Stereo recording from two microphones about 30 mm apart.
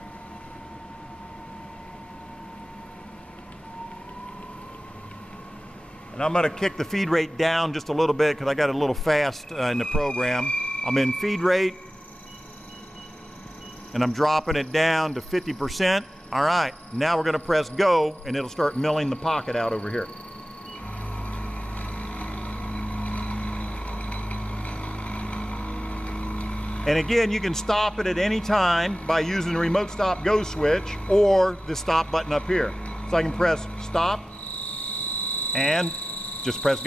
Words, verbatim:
And I'm going to kick the feed rate down just a little bit because I got it a little fast uh, in the program. I'm in feed rate, and I'm dropping it down to fifty percent. All right, now we're going to press go, and it'll start milling the pocket out over here. And again, you can stop it at any time by using the remote stop go switch or the stop button up here. So I can press stop and just press go.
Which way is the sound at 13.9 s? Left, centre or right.
Centre.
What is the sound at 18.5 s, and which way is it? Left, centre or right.
Speech, centre.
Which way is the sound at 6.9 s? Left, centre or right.
Centre.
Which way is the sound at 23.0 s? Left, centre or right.
Left.